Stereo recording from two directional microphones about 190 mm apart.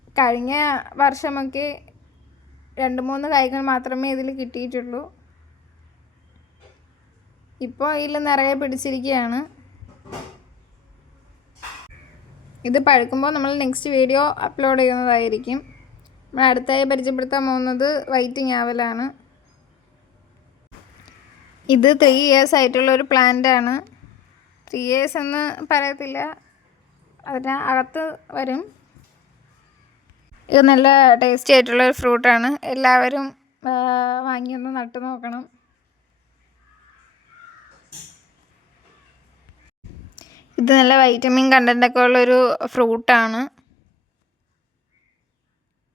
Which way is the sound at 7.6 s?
20° left (ahead or behind).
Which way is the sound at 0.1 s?
15° left (ahead or behind).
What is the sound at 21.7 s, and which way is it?
A woman's voice, 25° left (ahead or behind).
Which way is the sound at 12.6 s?
25° left (ahead or behind).